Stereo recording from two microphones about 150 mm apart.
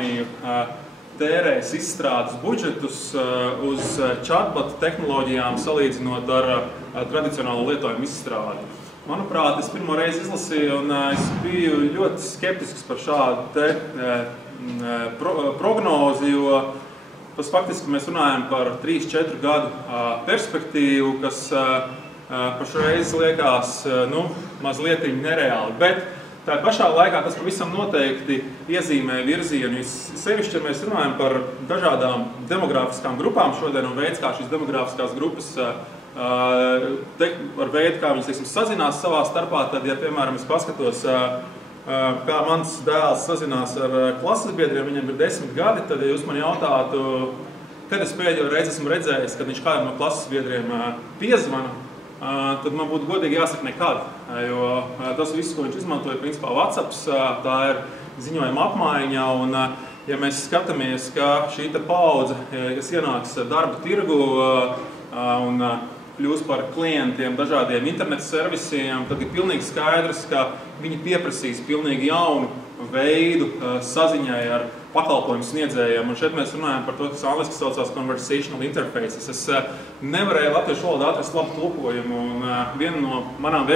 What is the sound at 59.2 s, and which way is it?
A man's voice, 5° left (ahead or behind).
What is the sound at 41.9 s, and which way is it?
A man's voice, 10° left (ahead or behind).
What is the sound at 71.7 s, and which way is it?
A man's voice, 5° left (ahead or behind).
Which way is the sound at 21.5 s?
5° left (ahead or behind).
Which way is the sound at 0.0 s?
5° left (ahead or behind).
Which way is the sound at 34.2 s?
10° left (ahead or behind).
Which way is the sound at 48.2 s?
Centre (ahead or behind).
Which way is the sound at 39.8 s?
15° left (ahead or behind).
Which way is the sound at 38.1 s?
15° left (ahead or behind).